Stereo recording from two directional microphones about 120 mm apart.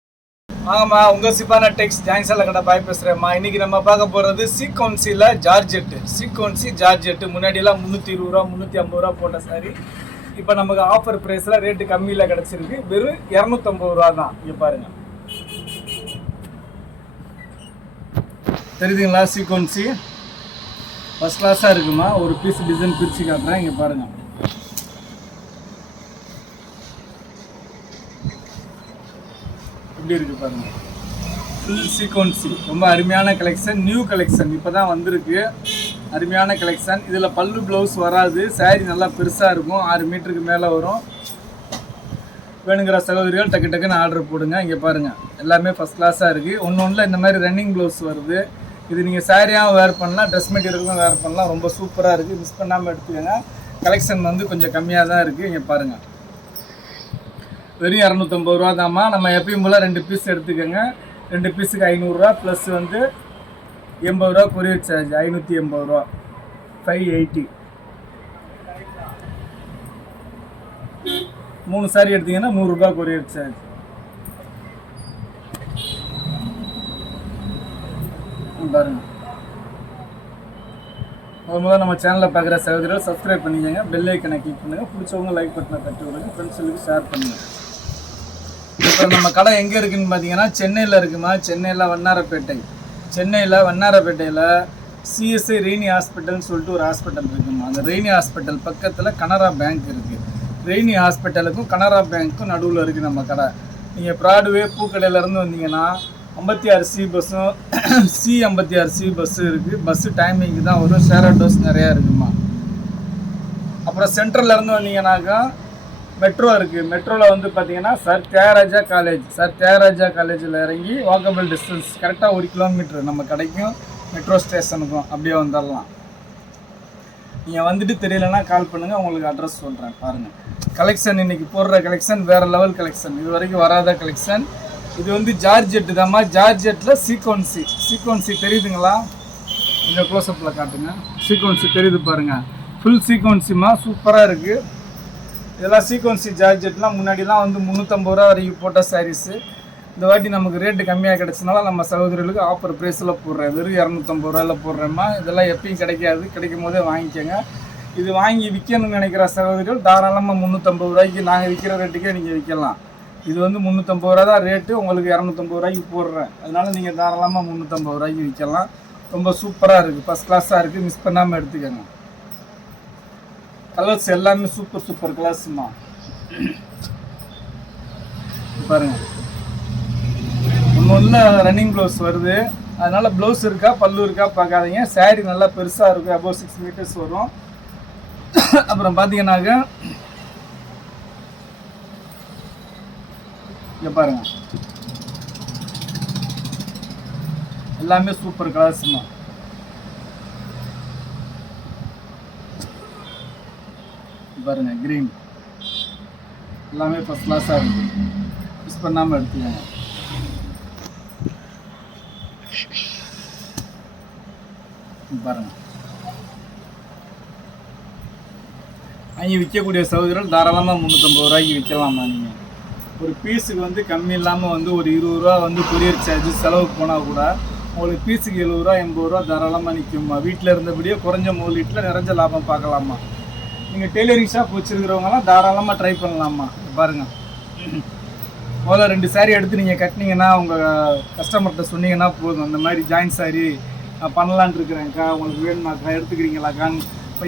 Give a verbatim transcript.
வாங்கம்மா, உங்கள் சிபானா டெக்ஸ் ஜாங்ஸால கடை பாய் பேசுகிறேம்மா. இன்றைக்கி நம்ம பார்க்க போகிறது சீக்வன்சியில் ஜார்ஜெட்டு. சீக்வன்சி ஜார்ஜெட்டு முன்னாடியெல்லாம் முந்நூற்றி இருபது ரூபா முந்நூற்றி ஐம்பது ரூபா போட்ட சாரி இப்போ நமக்கு ஆஃபர் ப்ரைஸில் ரேட்டு கம்மியில் கிடச்சிருக்கு. வெறும் இரநூத்தம்பது ரூபா தான். இங்கே பாருங்கள், தெரியுதுங்களா? சீக்வன்சி ஃபஸ்ட் கிளாஸாக இருக்குமா. ஒரு பீஸ் டிசைன் பிரித்து காட்டுறேன், இங்கே பாருங்கள். எப்படி இருக்குது பாருங்கள், ஃபுல் சீக்வன்சி. ரொம்ப அருமையான கலெக்ஷன், நியூ கலெக்ஷன், இப்போ தான் வந்திருக்கு. அருமையான கலெக்ஷன். இதில் பல்லு ப்ளவுஸ் வராது. சாரீ நல்லா பெருசாக இருக்கும், ஆறு மீட்டருக்கு மேலே வரும். வேணுங்கிற சகோதரிகள் டக்கு டக்குன்னு ஆர்டர் போடுங்க. இங்கே பாருங்கள், எல்லாமே ஃபஸ்ட் கிளாஸாக இருக்குது. ஒன்று ஒன்றில் இந்த மாதிரி ரன்னிங் ப்ளவுஸ் வருது. இது நீங்கள் சாரியாகவும் வேர் பண்ணலாம், ட்ரெஸ் மெட்டீரியலுக்கும் வேர் பண்ணலாம். ரொம்ப சூப்பராக இருக்குது. மிஸ் பண்ணாமல் எடுத்துக்கோங்க. கலெக்ஷன் வந்து கொஞ்சம் கம்மியாக தான் இருக்குது. இங்கே பாருங்கள், வெறும் இரநூத்தம்பது ரூபா தாம்மா. நம்ம எப்பயும் போல் ரெண்டு பீஸ் எடுத்துக்கோங்க. ரெண்டு பீஸுக்கு ஐநூறுரூவா ப்ளஸ் வந்து எண்பது ரூபா கொரியர் சார்ஜ். ஐநூற்றி எண்பது ரூபா, ஃபைவ் எயிட்டி. மூணு சாரி எடுத்தீங்கன்னா நூறுரூபா கொரியர் சார்ஜ். பாருங்கள், அது முதல்ல நம்ம சேனலில் பார்க்குற சகோதரர்கள் சப்ஸ்கிரைப் பண்ணிக்கோங்க, பெல் ஐக்கனை கிளிக் பண்ணுங்கள். பிடிச்சவங்க லைக் பட்டனை தட்டி விடுங்க, ஃப்ரெண்ட்ஸுக்கு ஷேர் பண்ணுங்கள். இப்போ நம்ம கடை எங்கே இருக்குதுன்னு பார்த்தீங்கன்னா சென்னையில் இருக்குமா. சென்னையில் வண்ணாரப்பேட்டை. சென்னையில் வண்ணாரப்பேட்டையில் சிஎஸ்ஐ ரெய்னி ஹாஸ்பிட்டல்னு சொல்லிட்டு ஒரு ஹாஸ்பிட்டல் இருக்குமா. அந்த ரெய்னி ஹாஸ்பிட்டல் பக்கத்தில் கனரா பேங்க் இருக்குது. ரெய்னி ஹாஸ்பிட்டலுக்கும் கனரா பேங்க்கும் நடுவில் இருக்குது நம்ம கடை. நீங்கள் ப்ராட்வே பூக்கடையிலேருந்து வந்தீங்கன்னா ஐம்பத்தி ஆறு சி பஸ்ஸும் சி ஐம்பத்தி ஆறு சி பஸ்ஸு இருக்குது. பஸ்ஸு டைமிங்கு தான் வரும். ஷேர் ஆட்டோஸ் நிறையா இருக்குமா. அப்புறம் சென்ட்ரல்லேருந்து வந்தீங்கன்னாக்கா மெட்ரோ இருக்குது. மெட்ரோவில் வந்து பார்த்தீங்கன்னா sir Thiyagaraja college. Sir Thiyagaraja காலேஜில் இறங்கி வாக்கபிள் டிஸ்டன்ஸ், கரெக்டாக ஒரு கிலோமீட்டர் நம்ம கடைக்கும் மெட்ரோ ஸ்டேஷனுக்கும் அப்படியே வந்துடலாம். நீங்கள் வந்துட்டு தெரியலன்னா கால் பண்ணுங்கள், உங்களுக்கு அட்ரஸ் சொல்கிறேன். பாருங்கள், கலெக்ஷன் இன்றைக்கி போடுற கலெக்ஷன் வேறு லெவல் கலெக்ஷன். இது வரைக்கும் வராத கலெக்ஷன். இது வந்து ஜார்ஜெட்டு தாம்மா. ஜார்ஜெட்டில் சீக்வன்சி. சீக்வன்சி தெரியுதுங்களா? இந்த க்ளோஸ்அப்பில் காட்டுங்க. சீக்வன்சி தெரியுது பாருங்கள், ஃபுல் சீக்வன்சிமா. சூப்பராக இருக்குது. இதெல்லாம் சீக்வன்சி ஜார்ஜெட்லாம் முன்னாடிலாம் வந்து முந்நூற்றம்பது ரூபா வரைக்கும் போட்ட சாரீஸு. இந்த வாட்டி நமக்கு ரேட்டு கம்மியாக கிடச்சதுனால நம்ம சகோதரிகளுக்கு ஆஃபர் ப்ரைஸில் போடுறேன். வெறும் இரநூத்தம்பது ரூபாயில் போடுறேம்மா. இதெல்லாம் எப்பயும் கிடைக்காது, கிடைக்கும் போதே வாங்கிக்கோங்க. இது வாங்கி விற்கணும்னு நினைக்கிற சகோதரிகள் தாராளமாக முந்நூற்றம்பது ரூபாய்க்கு நாங்கள் விற்கிற ரேட்டுக்கே நீங்கள் விற்கலாம். இது வந்து முந்நூற்றம்பது ரூபா தான் ரேட்டு, உங்களுக்கு இரநூத்தம்பது ரூபாய்க்கு போடுறேன். அதனால் நீங்கள் தாராளமாக முந்நூற்றம்பது ரூபாய்க்கு விற்கலாம். ரொம்ப சூப்பராக இருக்குது, ஃபஸ்ட் கிளாஸாக இருக்குது. மிஸ் பண்ணாமல் எடுத்துக்கோங்க. கலர்ஸ் எல்லாமே சூப்பர் சூப்பர் கலர்ஸ்மா. பாருங்கள், ஒன்று ஒன்றில் ரன்னிங் ப்ளவுஸ் வருது. அதனால் ப்ளவுஸ் இருக்கா பல்லு இருக்கா பார்க்காதீங்க. சாரீ நல்லா பெருசாக இருக்கும், அபோவ் சிக்ஸ் மீட்டர்ஸ் வரும். அப்புறம் பார்த்தீங்கன்னாக்க இங்கே பாருங்கள், எல்லாமே சூப்பர் கலர்ஸ்மா. பாருங்கள், க்ரீன் எல்லாமே ஃபஸ்ட் கிளாஸாக இருக்குது. மிஸ் பண்ணாமல் எடுத்துக்கோங்க. பாருங்கள், வாங்கி விற்கக்கூடிய சகோதரர்கள் தாராளமாக முந்நூற்றம்பது ரூபாய்க்கு விற்கலாமா. நீங்கள் ஒரு பீஸுக்கு வந்து கம்மி இல்லாமல் வந்து ஒரு இருபது ரூபா வந்து கொரியர் சார்ஜ் செலவு போனால் கூட உங்களுக்கு பீஸுக்கு எழுபது ரூபா எண்பது ரூபா தாராளமாக நிற்குமா. வீட்டில் இருந்தபடியே குறைஞ்ச முதலீட்டில் நிறைஞ்ச லாபம் பார்க்கலாமா. நீங்கள் டெய்லரிங் ஷாப் வச்சுருக்கிறவங்களாம் தாராளமாக ட்ரை பண்ணலாமா. பாருங்கள், முதல்ல ரெண்டு சாரீ எடுத்து நீங்கள் கட்டினீங்கன்னா உங்கள் கஸ்டமர்கிட்ட சொன்னீங்கன்னா போதும், இந்த மாதிரி ஜாயின்ட் சாரீ நான் பண்ணலான் இருக்கிறேன்க்கா, உங்களுக்கு வேணுமாக்கா எடுத்துக்கிறீங்களாக்கான்னு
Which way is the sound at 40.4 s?
5° left (ahead or behind).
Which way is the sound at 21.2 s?
25° left (ahead or behind).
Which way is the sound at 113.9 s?
5° left (ahead or behind).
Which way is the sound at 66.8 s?
25° left (ahead or behind).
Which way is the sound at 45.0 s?
5° left (ahead or behind).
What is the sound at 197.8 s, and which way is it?
Speech, centre (ahead or behind).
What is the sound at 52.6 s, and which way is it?
Speech, centre (ahead or behind).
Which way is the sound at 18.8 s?
5° left (ahead or behind).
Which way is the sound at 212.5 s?
20° left (ahead or behind).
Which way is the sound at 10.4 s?
20° left (ahead or behind).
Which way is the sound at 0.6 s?
5° left (ahead or behind).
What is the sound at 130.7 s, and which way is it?
Speech, 15° left (ahead or behind).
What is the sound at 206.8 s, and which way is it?
Speech, 10° left (ahead or behind).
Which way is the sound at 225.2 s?
5° left (ahead or behind).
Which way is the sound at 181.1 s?
15° left (ahead or behind).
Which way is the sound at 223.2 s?
10° left (ahead or behind).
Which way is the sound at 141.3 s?
10° left (ahead or behind).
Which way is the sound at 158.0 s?
Centre (ahead or behind).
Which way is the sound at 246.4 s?
5° left (ahead or behind).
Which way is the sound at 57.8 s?
10° left (ahead or behind).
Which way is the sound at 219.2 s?
Centre (ahead or behind).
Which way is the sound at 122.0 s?
10° left (ahead or behind).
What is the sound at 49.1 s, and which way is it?
Speech, 5° left (ahead or behind).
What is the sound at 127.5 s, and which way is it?
Speech, 10° left (ahead or behind).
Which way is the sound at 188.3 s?
15° left (ahead or behind).